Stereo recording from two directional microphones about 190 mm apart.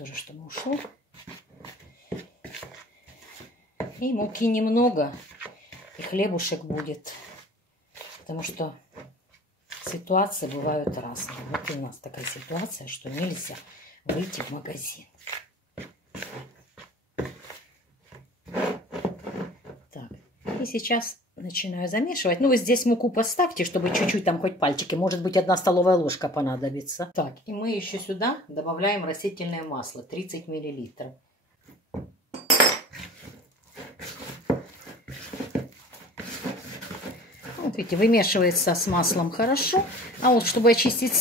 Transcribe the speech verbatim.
Тоже, чтобы ушел. И муки немного, и хлебушек будет. Потому что ситуации бывают разные. Вот у нас такая ситуация, что нельзя выйти в магазин. Так, и сейчас начинаю замешивать. Ну, вы здесь муку поставьте, чтобы чуть-чуть там хоть пальчики. Может быть, одна столовая ложка понадобится. Так, и мы еще сюда добавляем растительное масло. тридцать миллилитров. Вот видите, вымешивается с маслом хорошо. А вот чтобы очистить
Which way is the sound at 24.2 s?
25° left (ahead or behind).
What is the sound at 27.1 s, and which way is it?
Speech, 50° left (ahead or behind).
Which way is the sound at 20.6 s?
50° left (ahead or behind).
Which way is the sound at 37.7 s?
50° left (ahead or behind).